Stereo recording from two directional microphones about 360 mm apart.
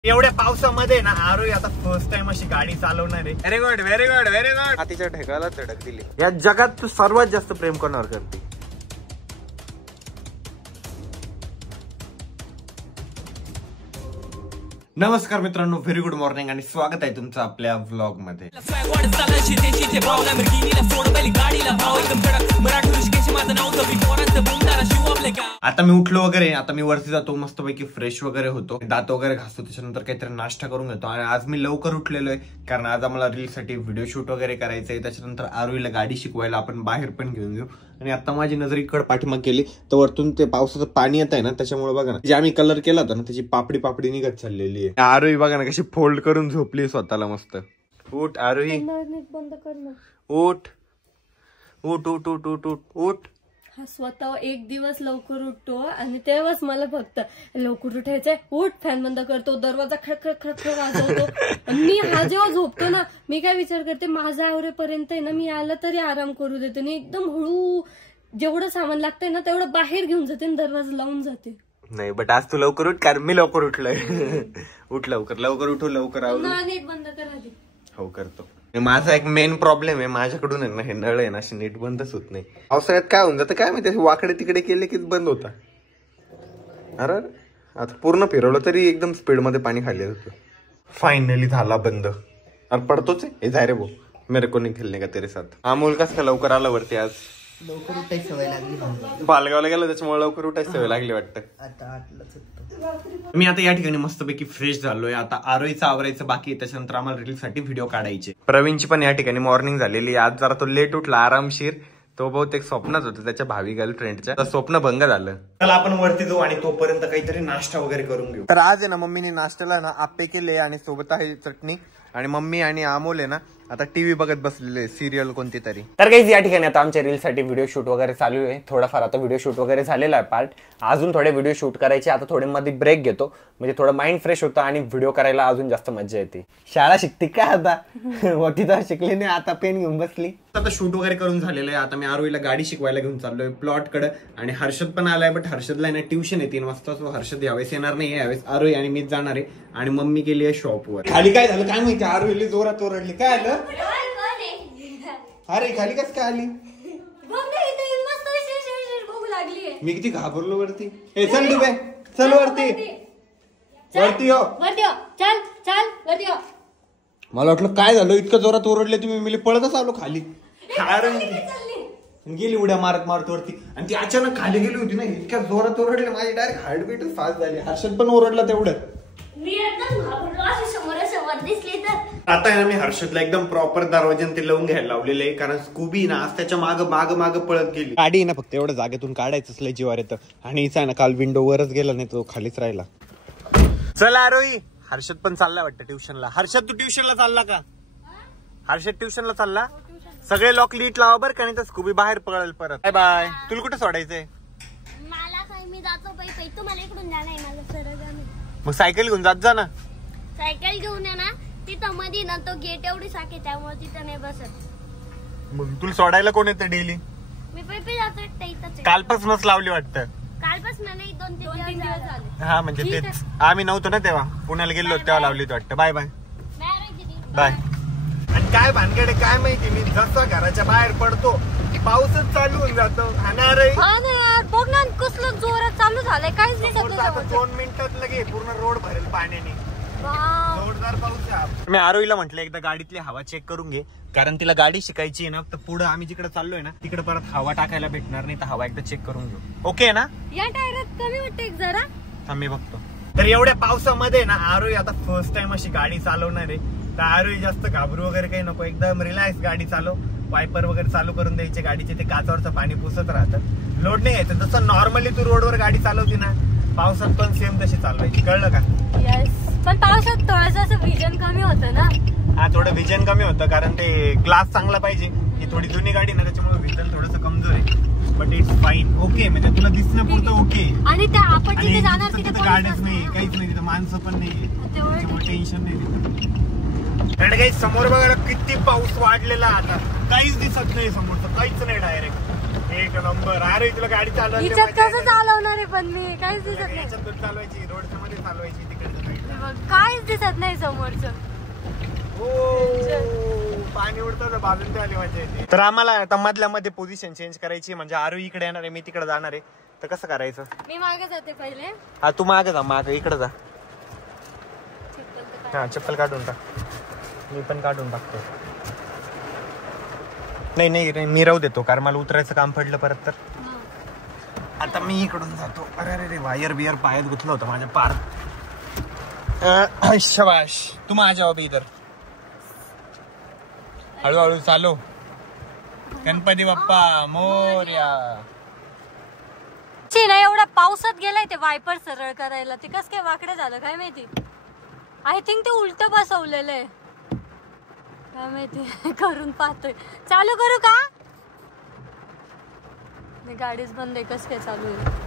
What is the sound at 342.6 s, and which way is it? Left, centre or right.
A woman's voice, centre.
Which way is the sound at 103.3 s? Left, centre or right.
Centre.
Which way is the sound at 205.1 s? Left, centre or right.
Centre.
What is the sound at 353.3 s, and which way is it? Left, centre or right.
A woman's voice, centre.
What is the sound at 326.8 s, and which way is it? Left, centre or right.
Speech, centre.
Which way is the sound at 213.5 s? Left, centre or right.
Centre.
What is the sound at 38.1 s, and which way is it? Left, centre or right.
Speech, centre.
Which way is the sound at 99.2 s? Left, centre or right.
Centre.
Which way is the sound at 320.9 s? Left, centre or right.
Centre.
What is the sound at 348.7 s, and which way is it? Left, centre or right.
A woman's voice, centre.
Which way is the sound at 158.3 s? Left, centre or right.
Centre.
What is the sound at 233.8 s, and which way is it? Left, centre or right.
Speech, centre.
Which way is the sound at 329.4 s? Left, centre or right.
Centre.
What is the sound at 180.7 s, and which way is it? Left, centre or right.
A woman's voice, centre.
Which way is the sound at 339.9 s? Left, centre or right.
Centre.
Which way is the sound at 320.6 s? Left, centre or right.
Centre.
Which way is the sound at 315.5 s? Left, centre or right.
Centre.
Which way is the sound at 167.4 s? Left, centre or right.
Centre.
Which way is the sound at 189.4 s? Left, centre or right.
Centre.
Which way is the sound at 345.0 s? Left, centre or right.
Centre.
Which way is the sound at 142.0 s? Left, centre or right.
Centre.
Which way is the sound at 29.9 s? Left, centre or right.
Centre.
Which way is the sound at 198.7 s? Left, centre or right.
Centre.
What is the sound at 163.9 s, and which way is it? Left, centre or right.
Speech, centre.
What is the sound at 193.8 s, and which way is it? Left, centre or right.
A man's voice, centre.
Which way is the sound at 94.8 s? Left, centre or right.
Centre.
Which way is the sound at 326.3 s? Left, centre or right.
Centre.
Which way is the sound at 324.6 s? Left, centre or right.
Centre.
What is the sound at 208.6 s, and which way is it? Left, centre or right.
A man's voice, centre.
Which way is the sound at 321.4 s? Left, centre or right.
Centre.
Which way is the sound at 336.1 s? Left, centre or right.
Centre.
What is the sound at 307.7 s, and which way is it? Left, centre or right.
A man's voice, centre.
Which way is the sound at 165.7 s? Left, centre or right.
Centre.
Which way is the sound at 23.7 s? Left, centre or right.
Centre.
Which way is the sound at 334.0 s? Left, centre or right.
Centre.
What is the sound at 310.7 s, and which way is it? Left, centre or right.
Speech, centre.